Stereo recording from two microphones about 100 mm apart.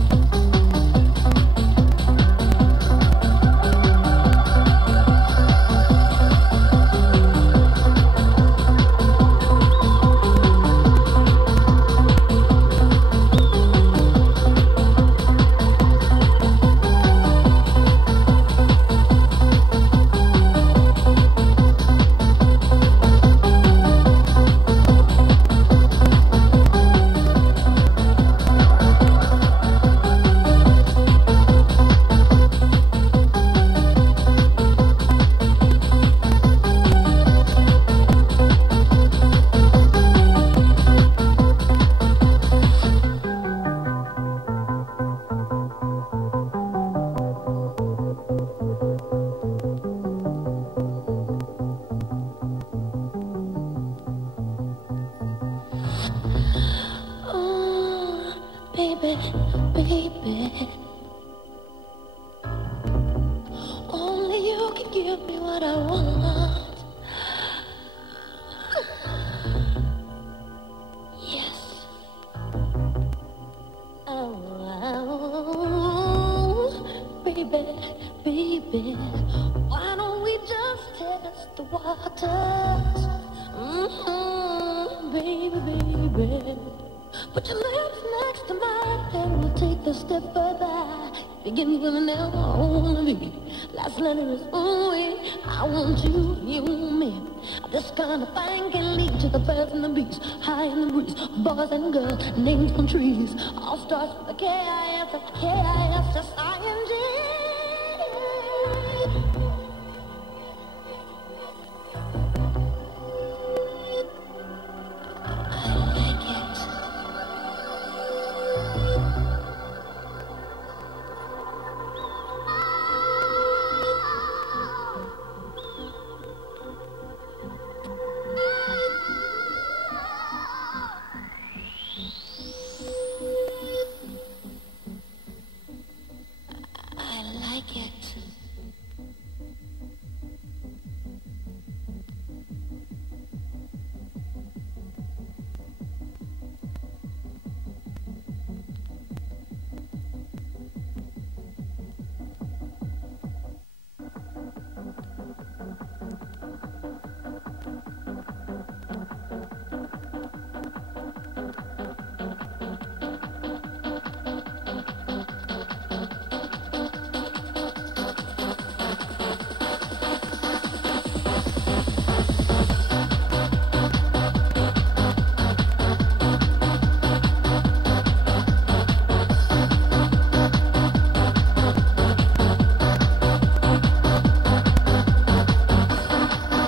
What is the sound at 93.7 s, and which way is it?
Music, 50° left (ahead or behind).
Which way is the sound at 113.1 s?
45° left (ahead or behind).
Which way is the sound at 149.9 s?
45° left (ahead or behind).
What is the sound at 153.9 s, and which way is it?
Music, 40° left (ahead or behind).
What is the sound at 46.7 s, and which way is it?
Music, 50° left (ahead or behind).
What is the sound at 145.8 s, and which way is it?
Music, 45° left (ahead or behind).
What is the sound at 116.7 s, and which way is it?
Music, 45° left (ahead or behind).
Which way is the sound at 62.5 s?
50° left (ahead or behind).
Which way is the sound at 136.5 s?
50° left (ahead or behind).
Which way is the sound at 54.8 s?
50° left (ahead or behind).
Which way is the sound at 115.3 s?
50° left (ahead or behind).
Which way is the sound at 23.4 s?
50° left (ahead or behind).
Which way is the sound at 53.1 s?
50° left (ahead or behind).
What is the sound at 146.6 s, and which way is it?
Music, 55° left (ahead or behind).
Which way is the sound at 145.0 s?
55° left (ahead or behind).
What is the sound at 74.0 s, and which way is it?
Music, 50° left (ahead or behind).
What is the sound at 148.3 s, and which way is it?
Music, 60° left (ahead or behind).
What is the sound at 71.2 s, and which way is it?
Music, 45° left (ahead or behind).